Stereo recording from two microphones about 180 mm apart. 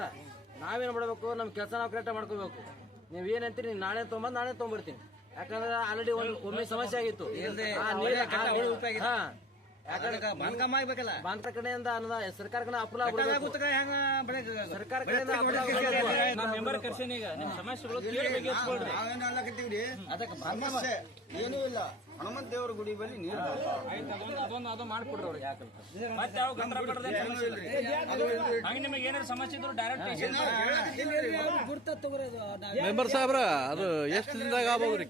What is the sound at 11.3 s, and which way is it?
A man's voice, 5° right (ahead or behind).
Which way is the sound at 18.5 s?
70° left (ahead or behind).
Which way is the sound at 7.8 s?
5° right (ahead or behind).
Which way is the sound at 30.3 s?
80° left.